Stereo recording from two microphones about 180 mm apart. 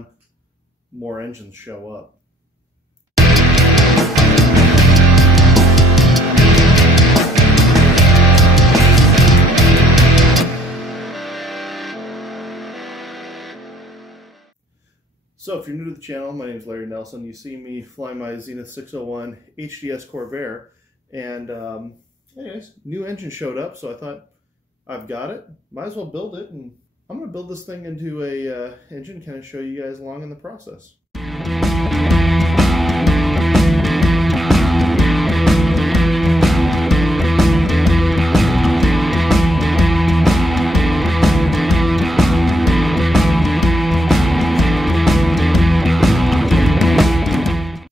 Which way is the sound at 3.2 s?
Centre (ahead or behind).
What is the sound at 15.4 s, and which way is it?
Speech, 15° right (ahead or behind).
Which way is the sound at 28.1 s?
15° right (ahead or behind).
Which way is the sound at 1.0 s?
15° right (ahead or behind).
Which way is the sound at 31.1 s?
Centre (ahead or behind).